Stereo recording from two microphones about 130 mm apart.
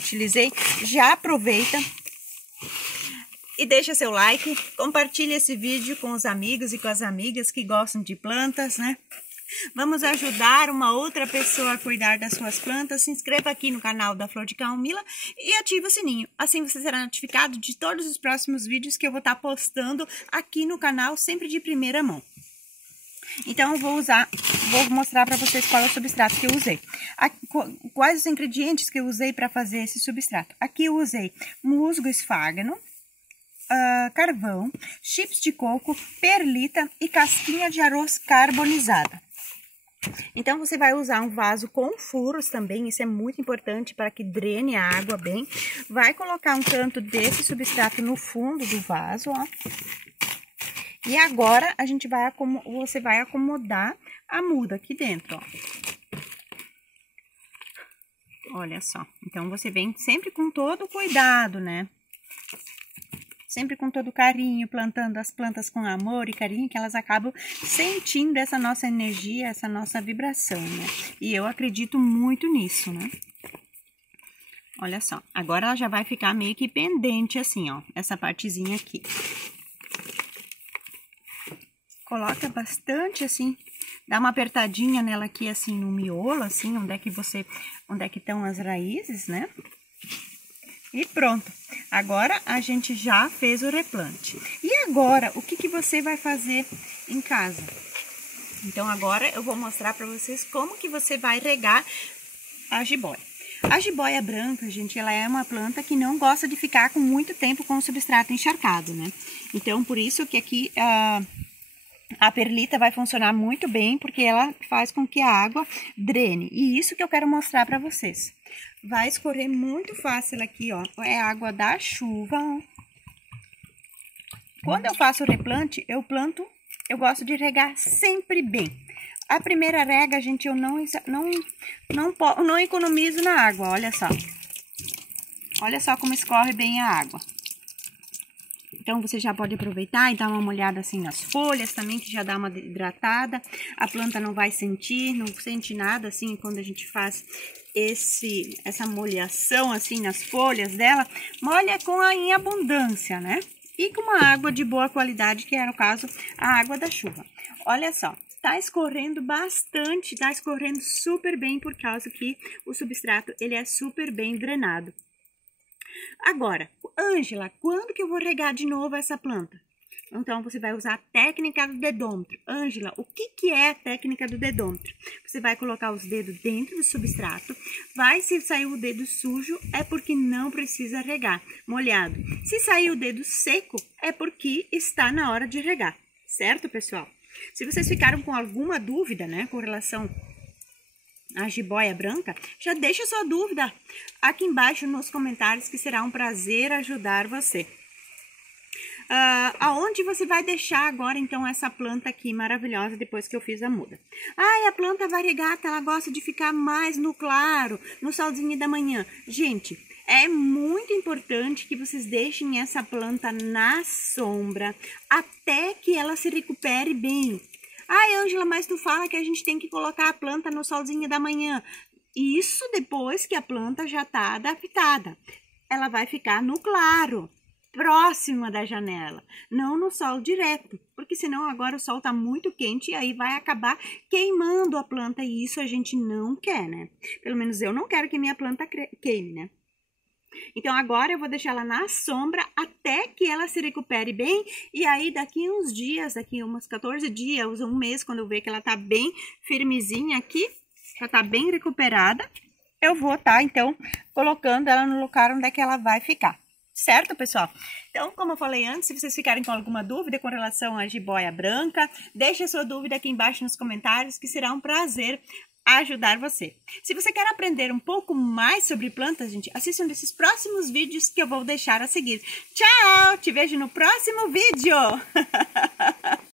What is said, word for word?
utilizei, já aproveita e deixa seu like, compartilha esse vídeo com os amigos e com as amigas que gostam de plantas, né? Vamos ajudar uma outra pessoa a cuidar das suas plantas. Se inscreva aqui no canal da Flor de Camomila e ative o sininho. Assim você será notificado de todos os próximos vídeos que eu vou estar postando aqui no canal, sempre de primeira mão. Então, eu vou usar, vou mostrar para vocês qual é o substrato que eu usei. Aqui, quais os ingredientes que eu usei para fazer esse substrato. Aqui eu usei musgo esfágano, uh, carvão, chips de coco, perlita e casquinha de arroz carbonizada. Então, você vai usar um vaso com furos também, isso é muito importante para que drene a água bem. Vai colocar um tanto desse substrato no fundo do vaso, ó. E agora, a gente vai, você vai acomodar a muda aqui dentro, ó. Olha só. Então, você vem sempre com todo cuidado, né? Sempre com todo carinho, plantando as plantas com amor e carinho, que elas acabam sentindo essa nossa energia, essa nossa vibração, né? E eu acredito muito nisso, né? Olha só, agora ela já vai ficar meio que pendente assim, ó, essa partezinha aqui. Coloca bastante assim, dá uma apertadinha nela aqui assim no miolo, assim, onde é que você, onde é que estão as raízes, né? E pronto, agora a gente já fez o replante. E agora, o que que você vai fazer em casa? Então, agora eu vou mostrar para vocês como que você vai regar a jiboia. A jiboia branca, gente, ela é uma planta que não gosta de ficar com muito tempo com o substrato encharcado, né? Então, por isso que aqui a, a perlita vai funcionar muito bem, porque ela faz com que a água drene. E isso que eu quero mostrar para vocês. Vai escorrer muito fácil aqui, ó, é água da chuva, ó. Quando eu faço o replante, eu planto, eu gosto de regar sempre bem. A primeira rega, gente, eu não, não, não, não economizo na água, olha só. Olha só como escorre bem a água. Então, você já pode aproveitar e dar uma molhada assim nas folhas também, que já dá uma hidratada. A planta não vai sentir, não sente nada assim quando a gente faz esse, essa molhação assim nas folhas dela. Molha com a, em abundância, né? E com uma água de boa qualidade, que é no caso a água da chuva. Olha só, tá escorrendo bastante, tá escorrendo super bem por causa que o substrato ele é super bem drenado. Agora, Ângela, quando que eu vou regar de novo essa planta? Então, você vai usar a técnica do dedômetro. Ângela, o que que é a técnica do dedômetro? Você vai colocar os dedos dentro do substrato. Vai, se sair o dedo sujo, é porque não precisa regar, molhado. Se sair o dedo seco, é porque está na hora de regar, certo, pessoal? Se vocês ficaram com alguma dúvida, né, com relação a jiboia branca, já deixa sua dúvida aqui embaixo nos comentários, que será um prazer ajudar você. Uh, aonde você vai deixar agora, então, essa planta aqui maravilhosa depois que eu fiz a muda? Ah, a planta variegata, ela gosta de ficar mais no claro, no solzinho da manhã. Gente, é muito importante que vocês deixem essa planta na sombra até que ela se recupere bem. Ai, Ângela, mas tu fala que a gente tem que colocar a planta no solzinho da manhã. Isso depois que a planta já está adaptada. Ela vai ficar no claro, próxima da janela, não no sol direto. Porque senão agora o sol está muito quente e aí vai acabar queimando a planta. E isso a gente não quer, né? Pelo menos eu não quero que minha planta queime, né? Então, agora eu vou deixar ela na sombra até que ela se recupere bem. E aí, daqui uns dias, daqui uns quatorze dias, um mês, quando eu ver que ela tá bem firmezinha aqui, já tá bem recuperada, eu vou tá, então, colocando ela no lugar onde é que ela vai ficar. Certo, pessoal? Então, como eu falei antes, se vocês ficarem com alguma dúvida com relação à jiboia branca, deixe a sua dúvida aqui embaixo nos comentários, que será um prazer ajudar você. Se você quer aprender um pouco mais sobre plantas, gente, assista um desses próximos vídeos que eu vou deixar a seguir. Tchau! Te vejo no próximo vídeo!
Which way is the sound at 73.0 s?
15° left (ahead or behind).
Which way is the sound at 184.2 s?
10° left (ahead or behind).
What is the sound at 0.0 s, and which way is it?
Speech, 10° left (ahead or behind).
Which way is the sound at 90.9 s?
Centre (ahead or behind).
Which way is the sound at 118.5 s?
5° left (ahead or behind).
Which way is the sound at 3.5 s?
5° left (ahead or behind).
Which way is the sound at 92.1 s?
5° left (ahead or behind).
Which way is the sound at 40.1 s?
20° left (ahead or behind).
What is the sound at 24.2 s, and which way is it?
Speech, 45° left (ahead or behind).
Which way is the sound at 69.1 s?
Centre (ahead or behind).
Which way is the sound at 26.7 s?
5° left (ahead or behind).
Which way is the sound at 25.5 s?
25° left (ahead or behind).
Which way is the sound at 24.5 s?
20° left (ahead or behind).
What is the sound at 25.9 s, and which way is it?
Speech, 15° left (ahead or behind).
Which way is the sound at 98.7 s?
10° left (ahead or behind).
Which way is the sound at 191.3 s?
5° left (ahead or behind).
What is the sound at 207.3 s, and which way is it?
A woman's voice, 5° left (ahead or behind).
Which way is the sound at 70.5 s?
25° left (ahead or behind).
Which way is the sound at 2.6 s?
15° left (ahead or behind).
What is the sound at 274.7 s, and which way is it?
A woman's voice, 15° left (ahead or behind).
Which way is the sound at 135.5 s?
15° left (ahead or behind).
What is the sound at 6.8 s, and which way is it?
Speech, 15° left (ahead or behind).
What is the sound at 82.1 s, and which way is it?
Speech, 10° left (ahead or behind).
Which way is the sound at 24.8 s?
10° left (ahead or behind).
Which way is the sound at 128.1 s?
10° left (ahead or behind).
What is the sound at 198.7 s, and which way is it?
Speech, 5° left (ahead or behind).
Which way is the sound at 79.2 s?
Centre (ahead or behind).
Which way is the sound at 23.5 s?
5° left (ahead or behind).